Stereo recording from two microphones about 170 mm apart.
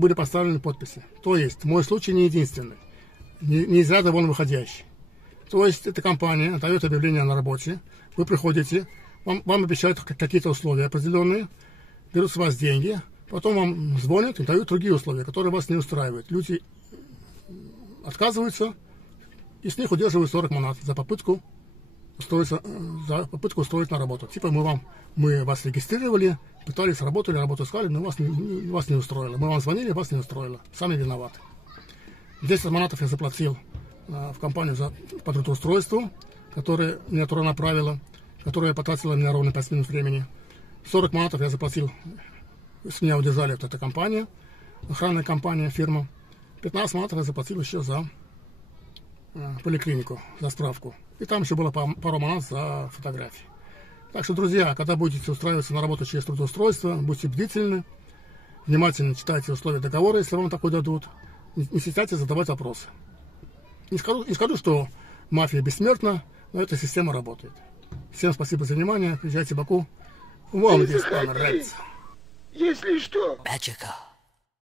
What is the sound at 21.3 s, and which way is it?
Speech, 25° right (ahead or behind).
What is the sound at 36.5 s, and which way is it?
Speech, 50° right (ahead or behind).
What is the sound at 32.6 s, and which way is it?
Speech, 45° right (ahead or behind).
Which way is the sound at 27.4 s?
45° right (ahead or behind).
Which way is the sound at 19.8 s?
40° right (ahead or behind).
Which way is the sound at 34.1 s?
35° right (ahead or behind).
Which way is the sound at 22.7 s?
40° right (ahead or behind).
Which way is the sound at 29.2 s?
35° right (ahead or behind).